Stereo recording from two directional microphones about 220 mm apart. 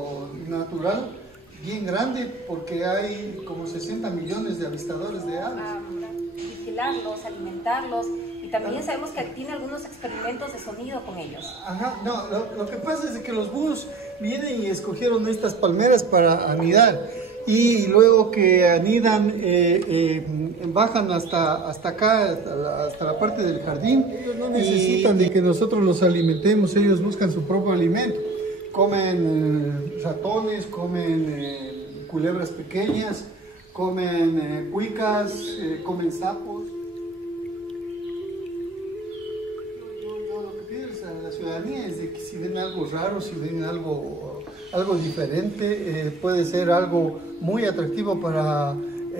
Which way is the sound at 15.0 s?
25° right (ahead or behind).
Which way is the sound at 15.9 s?
40° right (ahead or behind).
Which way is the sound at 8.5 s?
5° left (ahead or behind).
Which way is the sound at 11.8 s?
10° right (ahead or behind).